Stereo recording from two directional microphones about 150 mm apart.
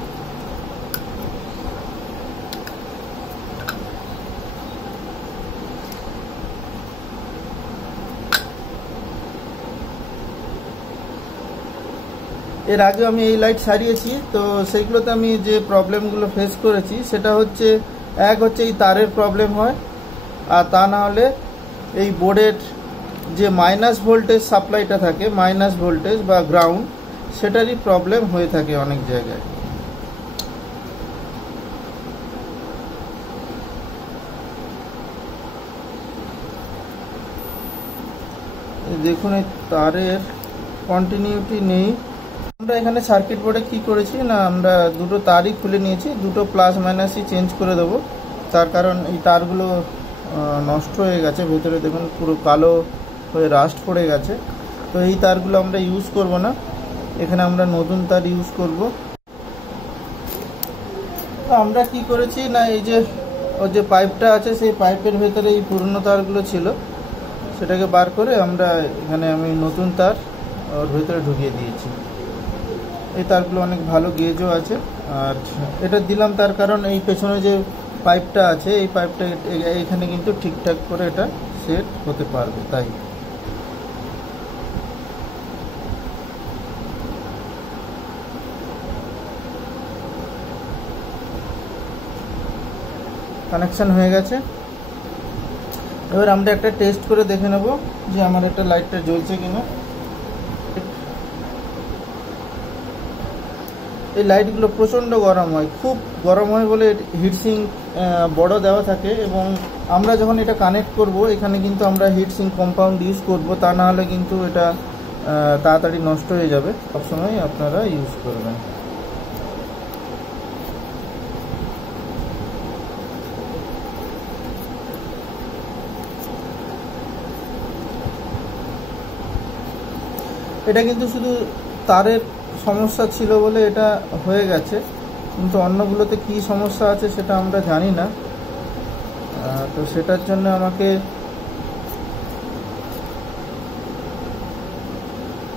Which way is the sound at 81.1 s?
10° left (ahead or behind).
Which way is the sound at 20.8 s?
10° left (ahead or behind).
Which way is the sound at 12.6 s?
10° left (ahead or behind).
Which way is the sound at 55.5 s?
5° left (ahead or behind).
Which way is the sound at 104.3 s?
5° left (ahead or behind).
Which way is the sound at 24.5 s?
10° left (ahead or behind).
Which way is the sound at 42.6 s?
15° left (ahead or behind).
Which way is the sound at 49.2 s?
15° left (ahead or behind).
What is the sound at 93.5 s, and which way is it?
Speech, 15° left (ahead or behind).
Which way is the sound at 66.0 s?
Centre (ahead or behind).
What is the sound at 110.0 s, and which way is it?
A man's voice, 25° left (ahead or behind).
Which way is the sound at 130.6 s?
20° left (ahead or behind).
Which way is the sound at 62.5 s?
Centre (ahead or behind).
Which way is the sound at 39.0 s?
10° left (ahead or behind).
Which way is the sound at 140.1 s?
10° left (ahead or behind).